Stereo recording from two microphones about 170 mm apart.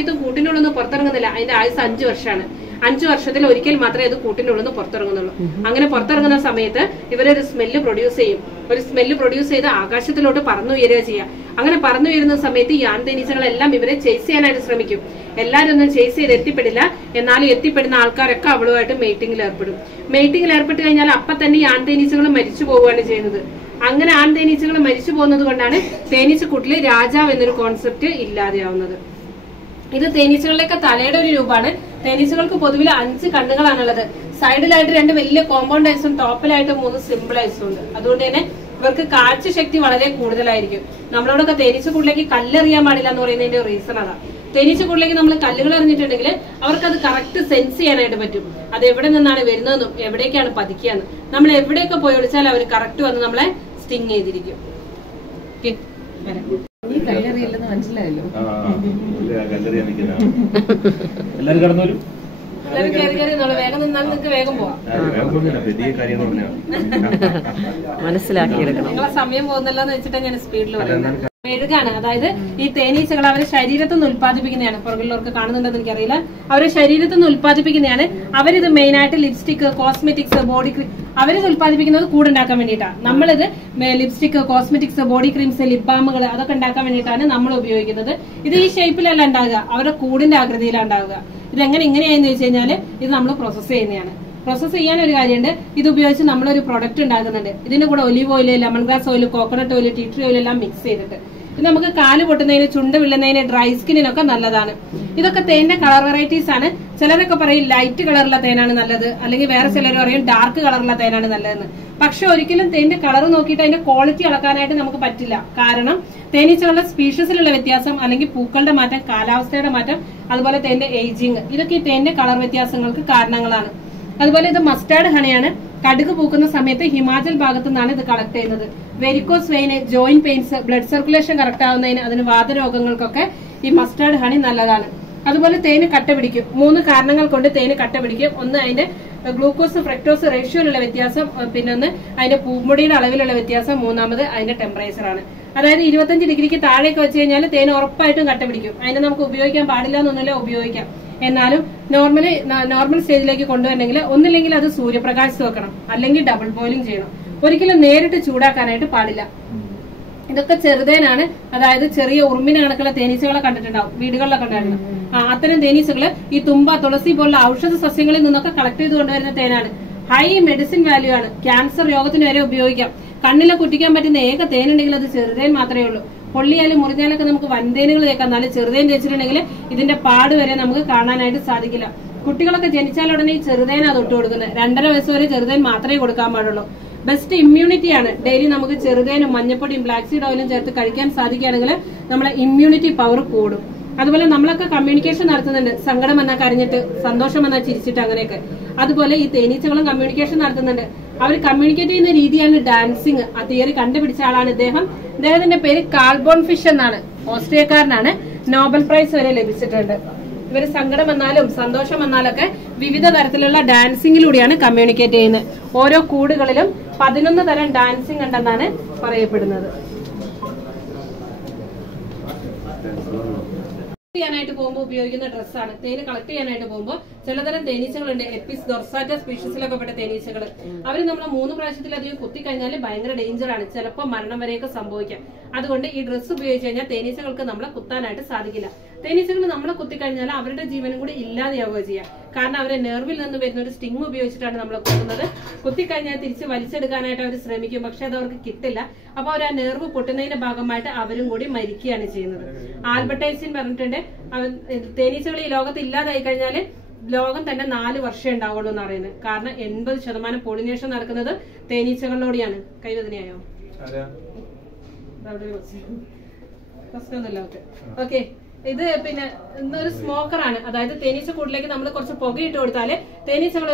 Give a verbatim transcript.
ഇത് കൂട്ടിനുള്ളിൽ നിന്ന് പുറത്തിറങ്ങുന്നില്ല. അതിന്റെ ആയുസ് അഞ്ചു വർഷമാണ്. അഞ്ചു വർഷത്തിൽ ഒരിക്കൽ മാത്രമേ അത് കൂട്ടിനുള്ളിൽ നിന്ന് പുറത്തിറങ്ങുന്നുള്ളൂ. അങ്ങനെ പുറത്തിറങ്ങുന്ന സമയത്ത് ഇവരൊരു സ്മെല്ല് പ്രൊഡ്യൂസ് ചെയ്യും. ഒരു സ്മെല്ല് പ്രൊഡ്യൂസ് ചെയ്ത് ആകാശത്തിലോട്ട് പറന്നുയരുക ചെയ്യുക. അങ്ങനെ പറന്നുയരുന്ന സമയത്ത് ഈ ആൺതേനീച്ചകളെല്ലാം ഇവരെ ചേസ് ചെയ്യാനായിട്ട് ശ്രമിക്കും. എല്ലാവരും ഒന്നും ചേസ് ചെയ്ത് എത്തിപ്പെടില്ല. എന്നാലും എത്തിപ്പെടുന്ന ആൾക്കാരൊക്കെ അവളുമായിട്ട് മെയ്റ്റിംഗിൽ ഏർപ്പെടും. മെയ്റ്റിംഗിൽ ഏർപ്പെട്ട് കഴിഞ്ഞാൽ അപ്പൊ തന്നെ ഈ ആൺതേനീച്ചകൾ മരിച്ചു പോവുകയാണ് ചെയ്യുന്നത്. അങ്ങനെ ആൺതേനീച്ചകൾ മരിച്ചു പോകുന്നത് കൊണ്ടാണ് തേനീച്ചക്കൂട്ടില് രാജാവ് എന്നൊരു കോൺസെപ്റ്റ് ഇല്ലാതെയാവുന്നത്. ഇത് തേനീച്ചകളുടെയൊക്കെ തലയുടെ ഒരു രൂപമാണ്. തേനീച്ചകൾക്ക് പൊതുവിൽ അഞ്ച് കണ്ണുകളാണുള്ളത്. സൈഡിലായിട്ട് രണ്ട് വലിയ കോമ്പൗണ്ട് ഐസും ടോപ്പിലായിട്ട് മൂന്ന് സിമ്പിൾ ഐസും ഉണ്ട്. അതുകൊണ്ട് തന്നെ ഇവർക്ക് കാഴ്ച ശക്തി വളരെ കൂടുതലായിരിക്കും. നമ്മളോടൊക്കെ തേനീച്ചക്കൂട്ടിലേക്ക് കല്ലെറിയാൻ പാടില്ല എന്ന് പറയുന്നതിന്റെ റീസൺ അതാ. തേനീച്ചക്കൂട്ടിലേക്ക് നമ്മൾ കല്ലുകൾ എറിഞ്ഞിട്ടുണ്ടെങ്കിൽ അവർക്ക് അത് കറക്റ്റ് സെൻസ് ചെയ്യാനായിട്ട് പറ്റും. അത് എവിടെ നിന്നാണ് വരുന്നതെന്നും എവിടേക്കാണ് പതിക്കുകയെന്ന്. നമ്മൾ എവിടെയൊക്കെ പോയി ഒളിച്ചാൽ അവർ കറക്റ്റ് വന്ന് നമ്മളെ സ്റ്റിങ് ചെയ്തിരിക്കും. കല്ലെറിയില്ലെന്ന് മനസ്സിലായല്ലോ. എല്ലാരും കടന്നു വരും. വേഗം നിന്നാൽ നിങ്ങൾക്ക് വേഗം പോവാം. മനസ്സിലാക്കിയെടുക്കണം. നിങ്ങളെ സമയം പോകുന്നല്ലോ എന്ന് വെച്ചിട്ടാണ് ഞാൻ സ്പീഡിൽ പറയുന്നത്. മെഴുകാണ്. അതായത് ഈ തേനീച്ചകൾ അവരെ ശരീരത്തിൽ നിന്ന് ഉത്പാദിപ്പിക്കുന്നതാണ്. പുറകിലുള്ളവർക്ക് കാണുന്നുണ്ടെന്ന് എനിക്കറിയില്ല. അവരെ ശരീരത്തിൽ നിന്ന് ഉത്പാദിപ്പിക്കുന്നതാണ്. അവരിത് മെയിൻ ആയിട്ട് ലിപ്സ്റ്റിക്, കോസ്മെറ്റിക്സ്, ബോഡി ക്രീം അവരിത് ഉത്പാദിപ്പിക്കുന്നത് കൂടെ ഉണ്ടാക്കാൻ വേണ്ടിയിട്ടാണ്. നമ്മളിത് lipstick, cosmetics, body creams, lip ബാമുകൾ അതൊക്കെ ഉണ്ടാക്കാൻ വേണ്ടിയിട്ടാണ് നമ്മൾ ഉപയോഗിക്കുന്നത്. ഇത് ഈ ഷേപ്പിലല്ല ഉണ്ടാകുക, അവരുടെ കൂടിന്റെ ആകൃതിയിലാണ് ഉണ്ടാവുക. ഇതെങ്ങനെ ഇങ്ങനെയായെന്ന് വെച്ച് കഴിഞ്ഞാൽ ഇത് നമ്മൾ പ്രോസസ് ചെയ്യുന്നതാണ്. പ്രോസസ് ചെയ്യാൻ ഒരു കാര്യമുണ്ട്. ഇത് ഉപയോഗിച്ച് നമ്മളൊരു പ്രൊഡക്റ്റ് ഉണ്ടാക്കുന്നുണ്ട്. ഇതിന്റെ കൂടെ olive oil, lemon grass oil, coconut oil, tea tree oil എല്ലാം മിക്സ് ചെയ്തിട്ട് ഇത് നമുക്ക് കാല് പൊട്ടുന്നതിന്, ചുണ്ട് വിള്ളുന്നതിന്, ഡ്രൈ സ്കിന്നിനൊക്കെ നല്ലതാണ്. ഇതൊക്കെ തേന്റെ കളർ വെറൈറ്റീസ് ആണ്. ചിലരൊക്കെ പറയും ലൈറ്റ് കളറുള്ള തേനാണ് നല്ലത്, അല്ലെങ്കിൽ വേറെ ചിലർ പറയും ഡാർക്ക് കളറുള്ള തേനാണ് നല്ലതെന്ന്. പക്ഷെ ഒരിക്കലും തേന്റെ കളർ നോക്കിയിട്ട് അതിന്റെ ക്വാളിറ്റി അളക്കാനായിട്ട് നമുക്ക് പറ്റില്ല. കാരണം തേനീച്ചകളുടെ സ്പീഷീസിലുള്ള വ്യത്യാസം, അല്ലെങ്കിൽ പൂക്കളുടെ മാറ്റം, കാലാവസ്ഥയുടെ മാറ്റം, അതുപോലെ തേന്റെ ഏജിങ്, ഇതൊക്കെ ഈ തേന്റെ കളർ വ്യത്യാസങ്ങൾക്ക് കാരണങ്ങളാണ്. അതുപോലെ ഇത് മസ്റ്റാർഡ് ഹണിയാണ്. കടുക് പൂക്കുന്ന സമയത്ത് ഹിമാചൽ ഭാഗത്തു നിന്നാണ് ഇത് കളക്ട് ചെയ്യുന്നത്. Varicose Wayne, joint pains, blood circulation correct ആവുന്നതിന്, അതിന് വാതരോഗങ്ങൾക്കൊക്കെ ഈ മസ്റ്റാർഡ് ഹണി നല്ലതാണ്. അതുപോലെ തേന് കട്ട പിടിക്കും. മൂന്ന് കാരണങ്ങൾ കൊണ്ട് തേന് കട്ട പിടിക്കും. ഒന്ന് അതിന്റെ ഗ്ലൂക്കോസ് ഫ്രക്ടോസ് റേഷ്യോയിലുള്ള വ്യത്യാസം, പിന്നെ ഒന്ന് അതിന്റെ പൂമുടിയുടെ അളവിലുള്ള വ്യത്യാസം, മൂന്നാമത് അതിന്റെ ടെമ്പറേച്ചർ ആണ്. അതായത് ഇരുപത്തഞ്ച് ഡിഗ്രിക്ക് താഴേക്ക് വെച്ച് കഴിഞ്ഞാൽ തേന് ഉറപ്പായിട്ടും കട്ട പിടിക്കും. അതിനെ നമുക്ക് ഉപയോഗിക്കാൻ പാടില്ല എന്നൊന്നുമില്ല, ഉപയോഗിക്കാം. എന്നാലും നോർമലി നോർമൽ സ്റ്റേജിലേക്ക് കൊണ്ടുവരണമെങ്കിൽ ഒന്നില്ലെങ്കിൽ അത് സൂര്യപ്രകാശത്ത് വെക്കണം, അല്ലെങ്കിൽ ഡബിൾ ബോയിലിംഗ് ചെയ്യണം. ഒരിക്കലും നേരിട്ട് ചൂടാക്കാനായിട്ട് പാടില്ല. ഇതൊക്കെ ചെറുതേനാണ്. അതായത് ചെറിയ ഉറുമ്പിന് കണക്കുള്ള തേനീച്ചകളെ കണ്ടിട്ടുണ്ടാവും, വീടുകളിലൊക്കെ ഉണ്ടായിരുന്നു. ആ അത്തരം തേനീച്ചകള് ഈ തുമ്പ, തുളസി പോലുള്ള ഔഷധ സസ്യങ്ങളിൽ നിന്നൊക്കെ കളക്ട് ചെയ്ത് കൊണ്ടുവരുന്ന തേനാണ്. ഹൈ മെഡിസിൻ വാല്യൂ ആണ്. ക്യാൻസർ രോഗത്തിന് വരെ ഉപയോഗിക്കാം. കണ്ണിലെ കുറ്റിക്കാൻ പറ്റുന്ന ഏക തേനുണ്ടെങ്കിൽ അത് ചെറുതേൻ മാത്രമേ ഉള്ളൂ. പൊള്ളിയാലും മുറിഞ്ഞാലൊക്കെ നമുക്ക് വൻതേനുകൾ തേക്കാം. എന്നാലും ചെറുതേൻ തേച്ചിട്ടുണ്ടെങ്കിൽ ഇതിന്റെ പാട് വരെ നമുക്ക് കാണാനായിട്ട് സാധിക്കില്ല. കുട്ടികളൊക്കെ ജനിച്ചാലുടനെ ഈ ചെറുതേനാണ് തൊട്ട് കൊടുക്കുന്നത്. രണ്ടര വയസ്സ് വരെ ചെറുതേൻ മാത്രമേ കൊടുക്കാൻ പാടുള്ളൂ. ബെസ്റ്റ് ഇമ്മ്യൂണിറ്റിയാണ്. ഡെയിലി നമുക്ക് ചെറുതേനും മഞ്ഞപ്പൊടിയും ബ്ലാക്ക് സീഡ് ഓയിലും ചേർത്ത് കഴിക്കാൻ സാധിക്കുകയാണെങ്കിൽ നമ്മളെ ഇമ്മ്യൂണിറ്റി പവർ കൂടും. അതുപോലെ നമ്മളൊക്കെ കമ്മ്യൂണിക്കേഷൻ നടത്തുന്നുണ്ട്. സങ്കടം വന്നാൽ കരഞ്ഞിട്ട്, സന്തോഷം വന്നാൽ ചിരിച്ചിട്ട്, അങ്ങനെയൊക്കെ. അതുപോലെ ഈ തേനീച്ചകളും കമ്മ്യൂണിക്കേഷൻ നടത്തുന്നുണ്ട്. അവർ കമ്മ്യൂണിക്കേറ്റ് ചെയ്യുന്ന രീതിയാണ് ഡാൻസിങ്. ആ തിയറി കണ്ടുപിടിച്ച ആളാണ് ഇദ്ദേഹം. ഇദ്ദേഹത്തിന്റെ പേര് കാൾബോൺ ഫിഷ് എന്നാണ്. ഓസ്ട്രിയക്കാരനാണ്. നോബൽ പ്രൈസ് വരെ ലഭിച്ചിട്ടുണ്ട്. ഇവര് സങ്കടം വന്നാലും സന്തോഷം വന്നാലൊക്കെ വിവിധ തരത്തിലുള്ള ഡാൻസിങ്ങിലൂടെയാണ് കമ്മ്യൂണിക്കേറ്റ് ചെയ്യുന്നത്. ഓരോ കൂടുകളിലും പതിനൊന്ന് തരം ഡാൻസിങ് ഉണ്ടെന്നാണ് പറയപ്പെടുന്നത്. ചെയ്യാനായിട്ട് പോകുമ്പോൾ ഉപയോഗിക്കുന്ന ഡ്രസ്സാണ്. തേന് കളക്ട് ചെയ്യാനായിട്ട് പോകുമ്പോൾ ചിലതരം തേനീച്ചകളുണ്ട്. എപ്പിസ് ഡോർസാറ്റ സ്പീഷീസിലൊക്കെ പെട്ട തേനീച്ചകൾ. അവർ നമ്മളെ മൂന്ന് പ്രാവശ്യത്തിലധികം കുത്തിക്കഴിഞ്ഞാൽ ഭയങ്കര ഡേഞ്ചറാണ്. ചിലപ്പോൾ മരണം വരെയൊക്കെ സംഭവിക്കാം. അതുകൊണ്ട് ഈ ഡ്രസ്സ് ഉപയോഗിച്ച് കഴിഞ്ഞാൽ തേനീച്ചകൾക്ക് നമ്മളെ കുത്താനായിട്ട് സാധിക്കില്ല. തേനീച്ചകൾ നമ്മളെ കുത്തിക്കഴിഞ്ഞാൽ അവരുടെ ജീവനും കൂടി ഇല്ലാതെയാവുക ചെയ്യാം. കാരണം അവരെ നെർവിൽ നിന്ന് വരുന്ന ഒരു സ്റ്റിങ് ഉപയോഗിച്ചിട്ടാണ് നമ്മളെ കുത്തുന്നത്. കുത്തിക്കഴിഞ്ഞാൽ തിരിച്ച് വലിച്ചെടുക്കാനായിട്ട് അവർ ശ്രമിക്കും. പക്ഷെ അത് അവർക്ക് കിട്ടില്ല. അപ്പൊ അവർ ആ നെർവ് പൊട്ടുന്നതിന്റെ ഭാഗമായിട്ട് അവരും കൂടി മരിക്കുകയാണ് ചെയ്യുന്നത്. ആൽബർട്ട് ഐൻസ്റ്റീൻ പറഞ്ഞിട്ടുണ്ട്, തേനീച്ചകൾ ഈ ലോകത്ത് ഇല്ലാതായി കഴിഞ്ഞാല് ലോകം തന്നെ നാല് വർഷം ഉണ്ടാവുള്ളൂ എന്ന് പറയുന്നത്. കാരണം എൺപത് ശതമാനം പോളിനേഷൻ നടക്കുന്നത് തേനീച്ചകളിലൂടെയാണ്. കൈവേദനയായോ? പ്രശ്നമൊന്നുമില്ല. ഓക്കെ ഓക്കെ ഇത് പിന്നെ ഇന്നൊരു സ്മോക്കറാണ്. അതായത് തേനീച്ച കൂട്ടിലേക്ക് നമ്മൾ കുറച്ച് പുകയിട്ട് കൊടുത്താല് തേനീച്ചകൾ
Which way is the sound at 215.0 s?
30° left (ahead or behind).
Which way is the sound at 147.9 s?
75° left (ahead or behind).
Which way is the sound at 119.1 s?
50° left (ahead or behind).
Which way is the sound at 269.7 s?
25° left (ahead or behind).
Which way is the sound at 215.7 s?
5° left (ahead or behind).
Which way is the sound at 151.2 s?
60° left (ahead or behind).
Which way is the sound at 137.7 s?
80° left.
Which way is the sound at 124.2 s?
35° left (ahead or behind).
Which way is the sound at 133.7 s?
50° left (ahead or behind).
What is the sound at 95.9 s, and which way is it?
A woman's voice, 25° left (ahead or behind).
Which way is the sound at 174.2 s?
45° left (ahead or behind).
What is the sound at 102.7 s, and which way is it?
A woman's voice, 30° left (ahead or behind).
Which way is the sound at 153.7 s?
65° left (ahead or behind).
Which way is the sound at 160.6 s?
50° left (ahead or behind).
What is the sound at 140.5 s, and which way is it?
Speech, 85° left.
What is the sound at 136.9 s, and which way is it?
A woman's voice, 65° left (ahead or behind).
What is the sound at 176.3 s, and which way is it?
A woman's voice, 65° left (ahead or behind).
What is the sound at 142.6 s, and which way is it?
A woman's voice, 60° left (ahead or behind).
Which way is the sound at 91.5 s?
35° left (ahead or behind).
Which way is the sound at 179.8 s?
50° left (ahead or behind).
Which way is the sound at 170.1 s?
60° left (ahead or behind).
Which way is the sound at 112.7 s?
55° left (ahead or behind).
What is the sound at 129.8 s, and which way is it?
A woman's voice, 50° left (ahead or behind).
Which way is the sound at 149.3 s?
90° left.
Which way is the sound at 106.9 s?
45° left (ahead or behind).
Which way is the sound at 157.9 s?
70° left (ahead or behind).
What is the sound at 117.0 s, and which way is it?
A woman's voice, 50° left (ahead or behind).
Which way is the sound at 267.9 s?
15° left (ahead or behind).